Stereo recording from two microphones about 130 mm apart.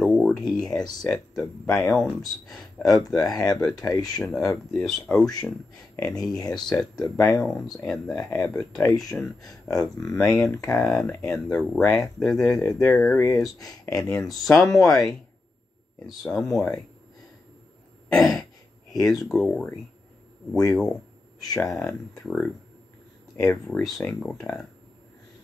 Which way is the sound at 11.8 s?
25° left (ahead or behind).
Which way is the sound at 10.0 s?
20° left (ahead or behind).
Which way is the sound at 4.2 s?
5° left (ahead or behind).